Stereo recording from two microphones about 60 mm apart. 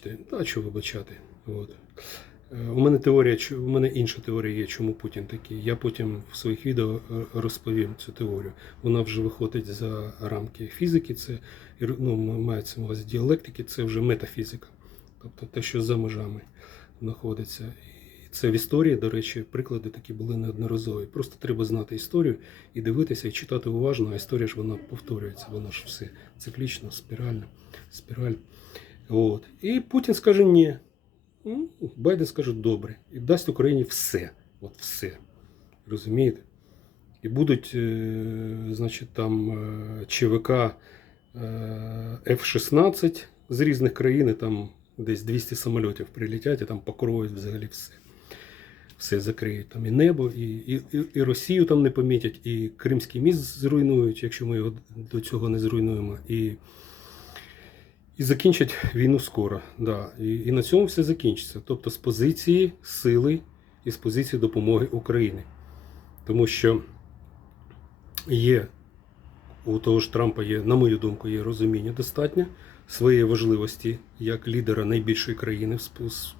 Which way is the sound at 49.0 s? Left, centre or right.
Right.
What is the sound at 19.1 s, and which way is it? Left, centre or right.
Speech, right.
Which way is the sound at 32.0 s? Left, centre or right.
Right.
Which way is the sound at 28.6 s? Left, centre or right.
Right.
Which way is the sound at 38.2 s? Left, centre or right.
Right.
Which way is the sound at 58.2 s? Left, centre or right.
Right.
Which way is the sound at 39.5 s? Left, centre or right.
Right.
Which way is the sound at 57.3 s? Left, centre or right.
Right.